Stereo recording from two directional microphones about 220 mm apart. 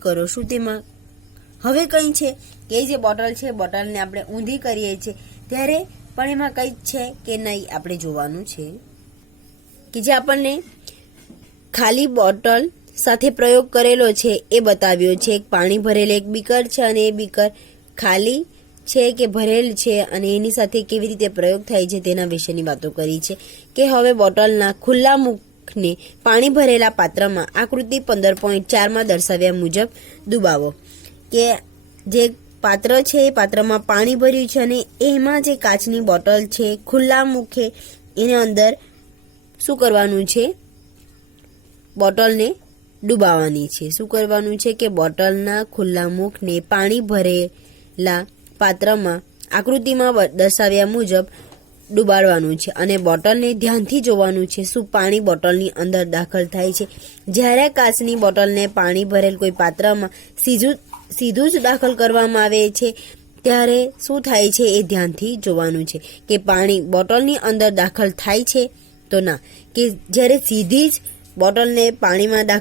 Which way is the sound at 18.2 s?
35° right (ahead or behind).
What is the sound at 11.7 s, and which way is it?
A woman's voice, 35° right (ahead or behind).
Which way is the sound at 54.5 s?
35° right (ahead or behind).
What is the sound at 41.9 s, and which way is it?
Speech, 35° right (ahead or behind).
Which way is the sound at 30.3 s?
50° right (ahead or behind).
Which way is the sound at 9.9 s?
40° right (ahead or behind).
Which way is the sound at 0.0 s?
45° right (ahead or behind).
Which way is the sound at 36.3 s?
50° right (ahead or behind).